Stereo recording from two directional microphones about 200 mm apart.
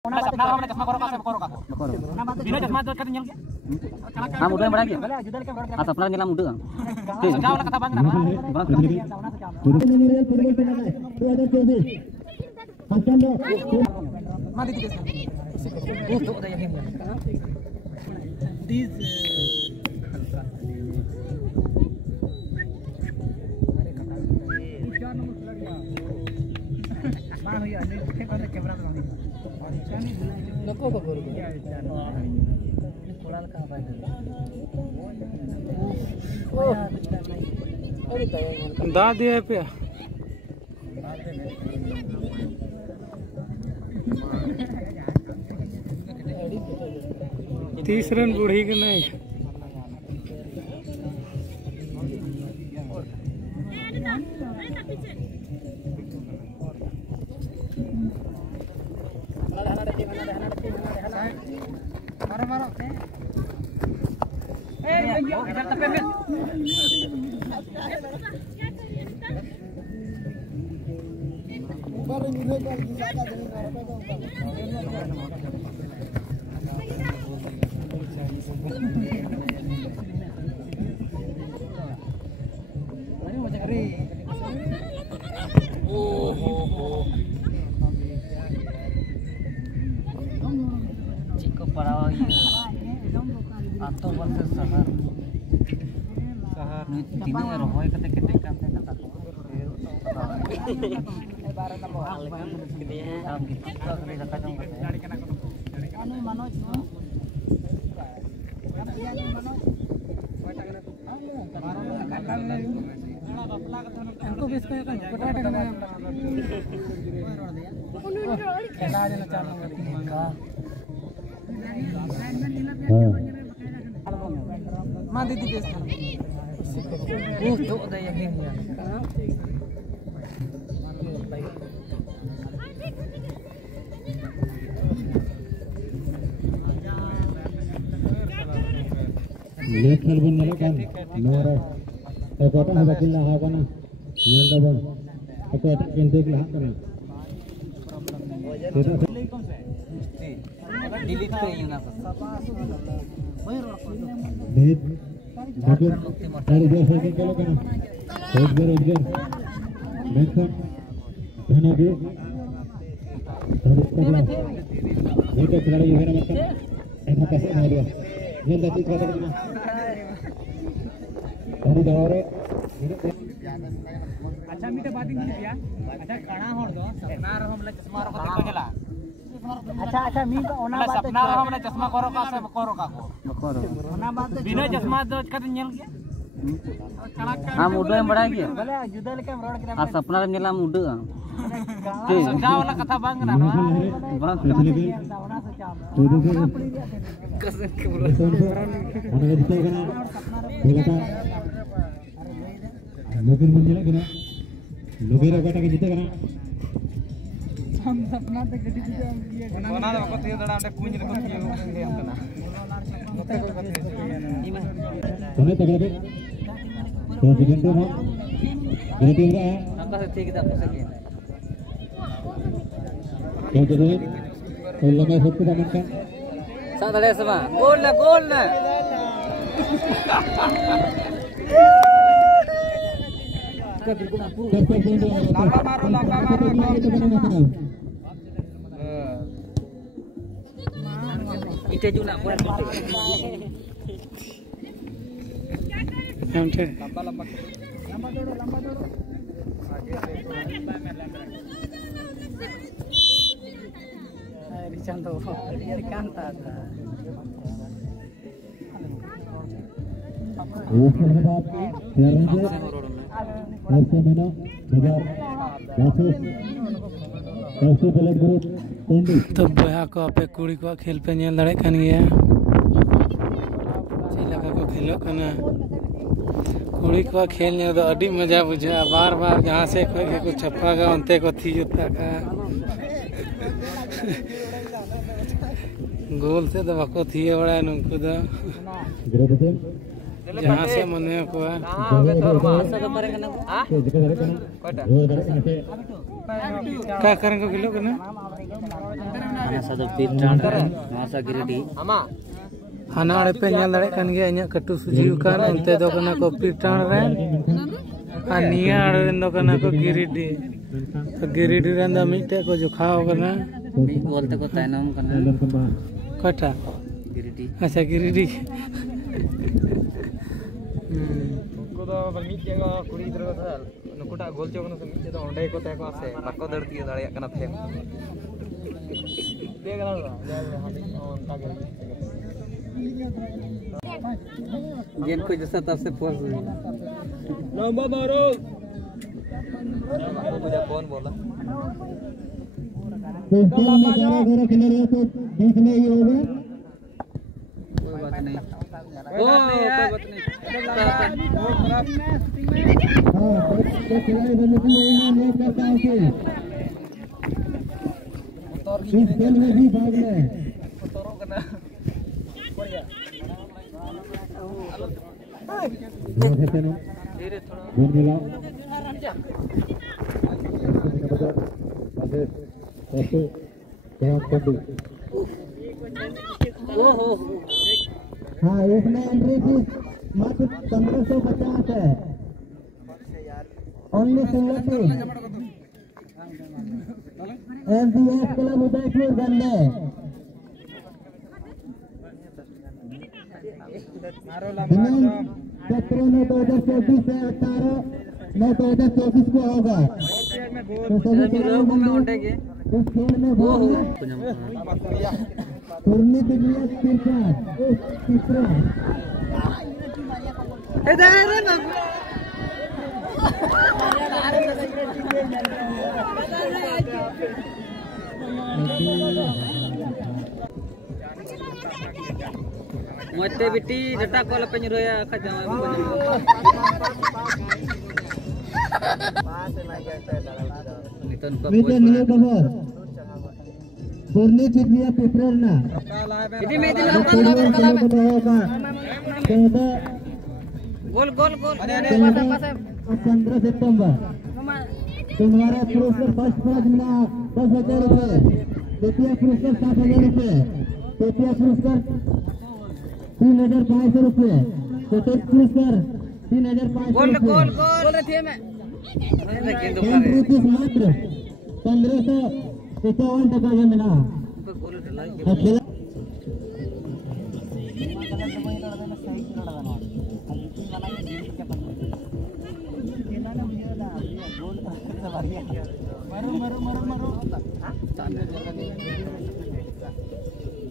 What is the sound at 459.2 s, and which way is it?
Speech, 45° right (ahead or behind).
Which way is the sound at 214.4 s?
40° right (ahead or behind).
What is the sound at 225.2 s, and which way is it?
Speech, 55° right (ahead or behind).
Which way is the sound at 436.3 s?
55° right (ahead or behind).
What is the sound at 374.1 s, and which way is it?
Speech, 15° left (ahead or behind).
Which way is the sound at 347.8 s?
55° right (ahead or behind).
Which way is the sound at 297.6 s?
40° right (ahead or behind).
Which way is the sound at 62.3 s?
50° right (ahead or behind).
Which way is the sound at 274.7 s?
35° right (ahead or behind).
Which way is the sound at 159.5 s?
30° right (ahead or behind).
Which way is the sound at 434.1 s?
Centre (ahead or behind).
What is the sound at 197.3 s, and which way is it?
A man's voice, 45° right (ahead or behind).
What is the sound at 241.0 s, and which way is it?
Music, 55° right (ahead or behind).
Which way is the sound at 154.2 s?
40° left (ahead or behind).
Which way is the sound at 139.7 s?
50° right (ahead or behind).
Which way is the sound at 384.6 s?
55° left (ahead or behind).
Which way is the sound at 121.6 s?
55° right (ahead or behind).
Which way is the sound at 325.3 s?
5° left (ahead or behind).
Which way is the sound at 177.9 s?
25° right (ahead or behind).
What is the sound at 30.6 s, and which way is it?
Speech, 45° left (ahead or behind).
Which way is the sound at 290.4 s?
45° right (ahead or behind).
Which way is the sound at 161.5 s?
65° right (ahead or behind).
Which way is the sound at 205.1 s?
60° right (ahead or behind).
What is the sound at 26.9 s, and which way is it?
Music, 55° right (ahead or behind).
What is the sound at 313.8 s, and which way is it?
Speech, 50° right (ahead or behind).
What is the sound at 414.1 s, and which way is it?
Chatter, 15° left (ahead or behind).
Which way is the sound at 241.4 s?
55° right (ahead or behind).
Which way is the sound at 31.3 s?
45° right (ahead or behind).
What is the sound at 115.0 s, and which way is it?
Speech, 50° right (ahead or behind).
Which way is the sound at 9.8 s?
45° left (ahead or behind).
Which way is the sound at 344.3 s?
40° left (ahead or behind).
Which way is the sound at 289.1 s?
50° left (ahead or behind).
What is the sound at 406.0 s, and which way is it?
Speech, 35° left (ahead or behind).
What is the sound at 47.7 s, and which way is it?
Speech, 35° right (ahead or behind).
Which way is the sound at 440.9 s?
55° right (ahead or behind).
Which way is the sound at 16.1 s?
45° right (ahead or behind).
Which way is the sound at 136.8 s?
55° right (ahead or behind).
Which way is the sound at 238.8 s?
50° right (ahead or behind).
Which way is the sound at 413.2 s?
20° left (ahead or behind).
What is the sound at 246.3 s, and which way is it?
Speech, 30° right (ahead or behind).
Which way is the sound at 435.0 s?
15° left (ahead or behind).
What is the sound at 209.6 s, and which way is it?
Speech, 50° right (ahead or behind).